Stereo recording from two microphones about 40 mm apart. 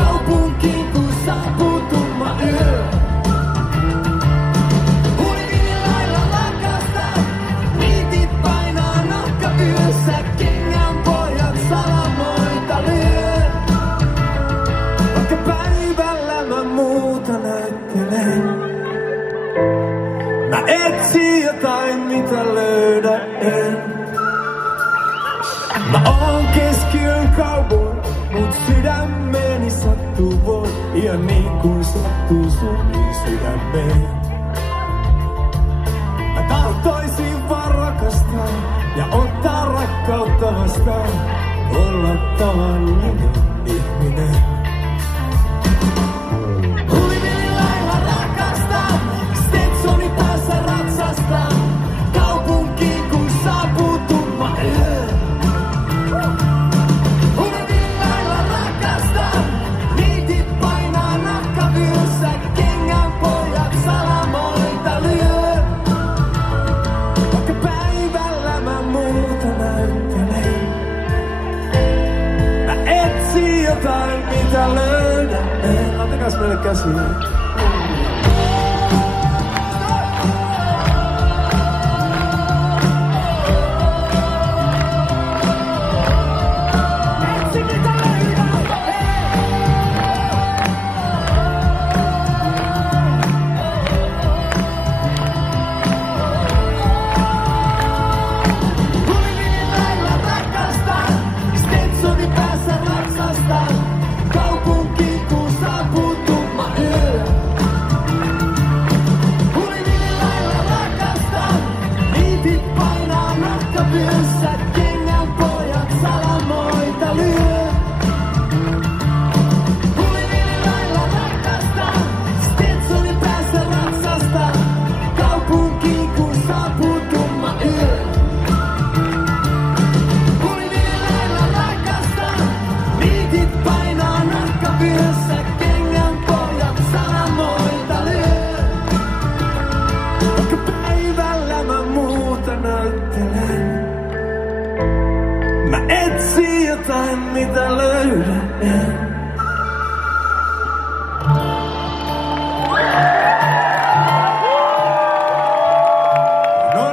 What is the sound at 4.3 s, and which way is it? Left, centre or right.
Music, left.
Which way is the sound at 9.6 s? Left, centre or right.
Left.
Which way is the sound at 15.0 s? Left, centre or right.
Left.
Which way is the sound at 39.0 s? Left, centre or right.
Left.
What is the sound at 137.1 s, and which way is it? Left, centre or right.
Music, left.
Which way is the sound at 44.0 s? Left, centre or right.
Left.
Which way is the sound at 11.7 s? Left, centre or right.
Left.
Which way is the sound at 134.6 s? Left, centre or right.
Left.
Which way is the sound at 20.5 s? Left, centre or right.
Left.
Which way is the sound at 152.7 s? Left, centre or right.
Left.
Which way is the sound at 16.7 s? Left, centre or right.
Left.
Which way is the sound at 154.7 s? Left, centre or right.
Left.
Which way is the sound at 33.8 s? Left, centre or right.
Left.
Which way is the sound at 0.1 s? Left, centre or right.
Left.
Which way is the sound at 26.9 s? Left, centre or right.
Left.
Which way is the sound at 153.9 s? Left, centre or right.
Right.